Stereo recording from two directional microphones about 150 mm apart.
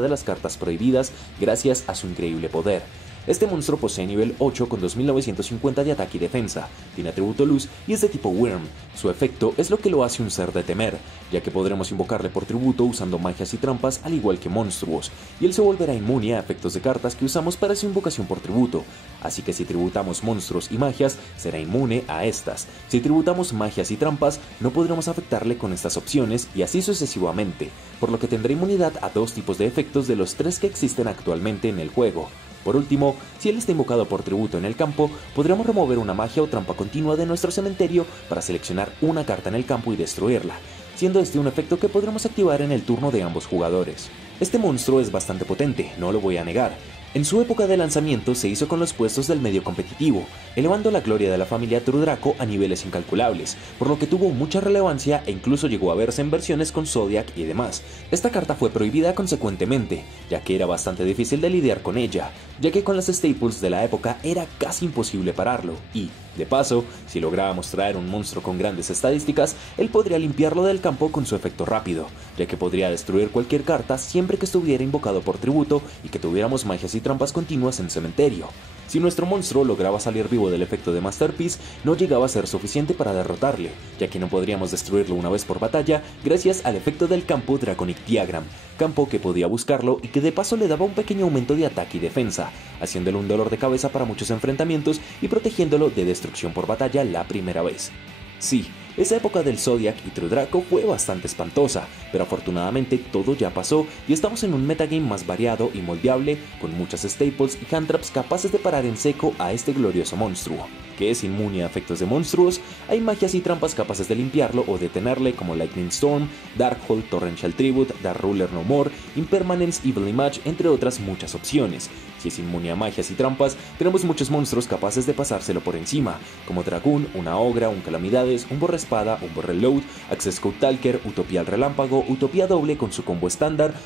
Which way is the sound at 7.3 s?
45° left (ahead or behind).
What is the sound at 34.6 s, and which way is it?
Speech, 40° left (ahead or behind).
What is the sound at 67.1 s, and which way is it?
Speech, centre (ahead or behind).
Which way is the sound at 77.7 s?
45° left (ahead or behind).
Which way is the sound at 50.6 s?
45° left (ahead or behind).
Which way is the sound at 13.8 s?
45° left (ahead or behind).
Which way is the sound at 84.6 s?
Centre (ahead or behind).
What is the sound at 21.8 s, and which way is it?
Speech, centre (ahead or behind).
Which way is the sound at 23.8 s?
45° left (ahead or behind).